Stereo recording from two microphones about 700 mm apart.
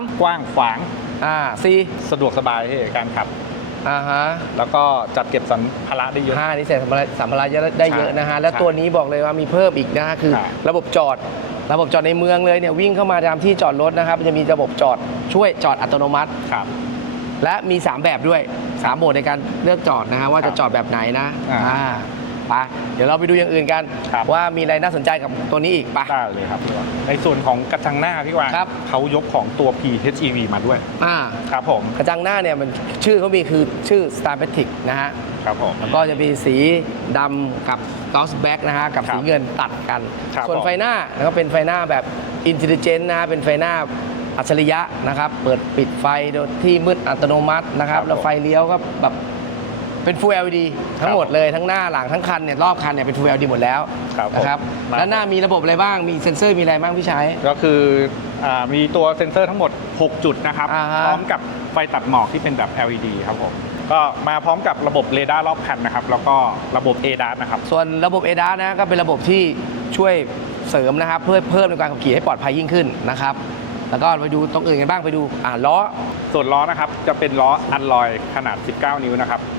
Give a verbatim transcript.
กว้างขวางอ่าสี่สะดวกสบายที่การขับอ่าฮะแล้วก็จัดเก็บสัมภาระได้เยอะห้านี่ใส่สัมภาระสัมภาระได้เยอะนะฮะแล้วตัวนี้บอกเลยว่ามีเพิ่มอีกนะฮะคือระบบจอดระบบจอดในเมืองเลยเนี่ยวิ่งเข้ามาตามที่จอดรถนะครับจะมีระบบจอดช่วยจอดอัตโนมัติครับและมีสามแบบด้วยสามโหมดในการเลือกจอดนะฮะว่าจะจอดแบบไหนนะอ่าไปเดี๋ยวเราไปดูอย่างอื่นกันว่ามีอะไรน่าสนใจกับตัวนี้อีกปะได้เลยครับในส่วนของกระจังหน้าพี่วานเขายกของตัว พี เอช อี วี มาด้วยอ่าครับผมกระจังหน้าเนี่ยมันชื่อเขามีคือชื่อ Starmatic นะฮะครับผมแล้วก็จะมีสีดำกับ Gloss Black นะฮะกับสีเงินตัดกันส่วนไฟหน้าแล้วก็เป็นไฟหน้าแบบ Intelligent นะเป็นไฟหน้าอัจฉริยะนะครับเปิดปิดไฟโดยที่มืดอัตโนมัตินะครับแล้วไฟเลี้ยวก็แบบเป็น Full แอล อี ดี ทั้งหมดเลยทั้งหน้าหลังทั้งคันเนี่ยรอบคันเนี่ยเป็น Full แอล อี ดี หมดแล้วนะครับแล้วหน้ามีระบบอะไรบ้างมีเซ็นเซอร์มีอะไรบ้างพี่ชัยก็คือมีตัวเซ็นเซอร์ทั้งหมดหกจุดนะครับพร้อมกับไฟตัดหมอกที่เป็นแบบ แอล อี ดี ครับผมก็มาพร้อมกับระบบเรดาร์รอบคันนะครับแล้วก็ระบบ เอ ดาส นะครับส่วนระบบ เอ ดาส นะก็เป็นระบบที่ช่วยเสริมนะครับเพื่อเพิ่มในการขับขี่ให้ปลอดภัยยิ่งขึ้นนะครับแล้วก็ไปดูตรงอื่นกันบ้างไปดูอ่าล้อส่วนล้อนะครับจะเป็นล้ออัลลอยขนาดสิบเก้านิ้วนะครับ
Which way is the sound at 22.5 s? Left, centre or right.
Right.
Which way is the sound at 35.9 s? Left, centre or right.
Right.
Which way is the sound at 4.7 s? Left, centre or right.
Left.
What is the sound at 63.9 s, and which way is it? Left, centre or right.
Speech, left.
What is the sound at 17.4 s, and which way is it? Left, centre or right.
Speech, right.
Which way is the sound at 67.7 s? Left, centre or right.
Right.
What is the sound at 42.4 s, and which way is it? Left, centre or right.
Speech, right.